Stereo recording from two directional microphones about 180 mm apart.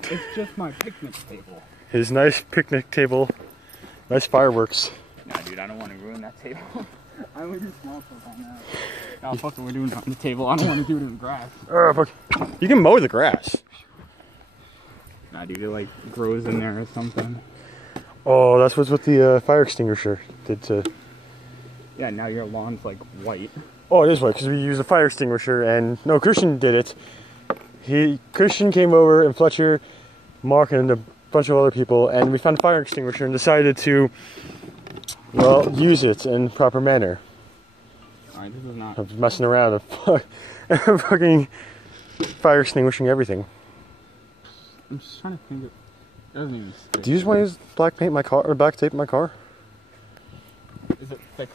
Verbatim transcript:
It's just my picnic table. His nice picnic table. Nice fireworks. Nah, dude, I don't want to ruin that table. I only do small stuff on that. Nah, fuck it, we're doing it on the table. I don't want to do it in the grass. Oh, fuck. You can mow the grass. Nah, dude, it like grows in there or something. Oh, that's what's with the uh, fire extinguisher did to... Yeah, now your lawn's like white. Oh, it is white because we use a fire extinguisher and... No, Christian did it. He Christian came over and Fletcher, Mark, and a bunch of other people, and we found a fire extinguisher and decided to, well, use it in proper manner. Alright, this is not... I'm messing around and fucking fire extinguishing everything. I'm just trying to think of... It doesn't even stick. Do you just want to use black paint my car, or black tape my car? Is it thick?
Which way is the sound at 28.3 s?
25° left (ahead or behind).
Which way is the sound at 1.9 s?
15° left (ahead or behind).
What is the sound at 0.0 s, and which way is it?
Speech, 20° left (ahead or behind).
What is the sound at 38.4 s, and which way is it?
Speech, 30° left (ahead or behind).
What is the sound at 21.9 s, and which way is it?
Speech, 20° left (ahead or behind).